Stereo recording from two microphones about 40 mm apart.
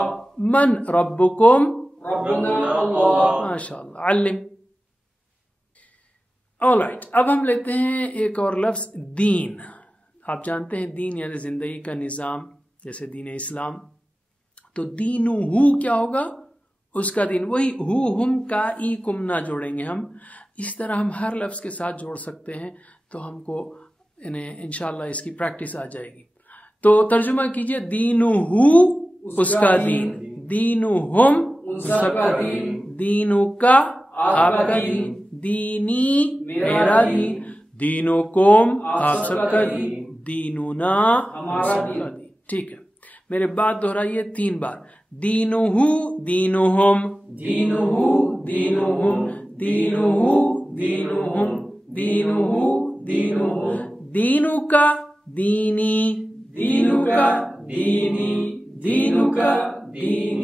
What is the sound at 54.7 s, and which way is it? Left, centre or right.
A capella, left.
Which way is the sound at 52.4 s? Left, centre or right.
Left.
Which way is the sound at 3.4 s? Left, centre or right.
Left.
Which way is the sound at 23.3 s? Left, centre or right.
Left.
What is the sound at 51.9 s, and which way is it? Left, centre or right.
A capella, left.